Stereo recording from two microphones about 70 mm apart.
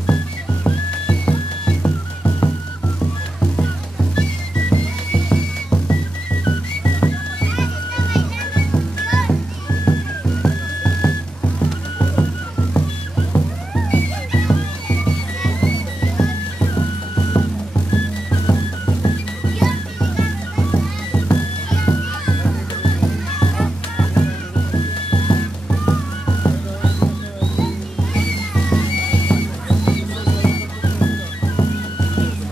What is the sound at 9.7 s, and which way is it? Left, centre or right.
Music, left.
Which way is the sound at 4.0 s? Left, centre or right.
Centre.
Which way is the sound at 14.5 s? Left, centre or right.
Centre.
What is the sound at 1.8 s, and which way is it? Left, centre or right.
Music, left.